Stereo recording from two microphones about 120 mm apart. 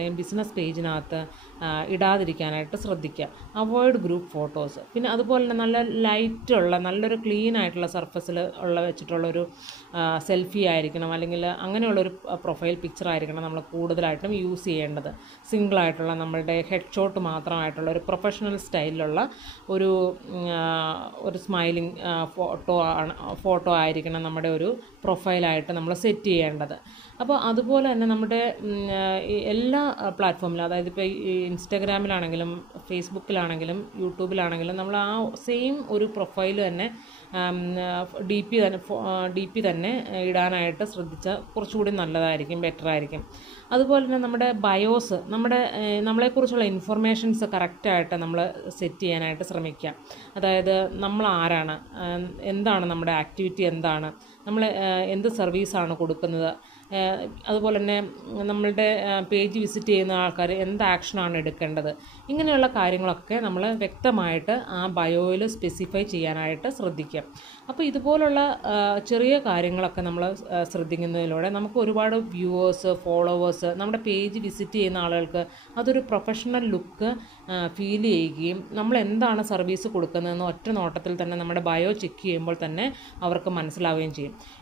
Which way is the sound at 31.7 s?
45° right (ahead or behind).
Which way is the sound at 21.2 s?
45° right (ahead or behind).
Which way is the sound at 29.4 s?
45° right (ahead or behind).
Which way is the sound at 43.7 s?
45° right (ahead or behind).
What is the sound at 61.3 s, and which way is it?
Speech, 55° right (ahead or behind).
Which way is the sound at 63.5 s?
45° right (ahead or behind).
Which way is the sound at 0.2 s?
45° right (ahead or behind).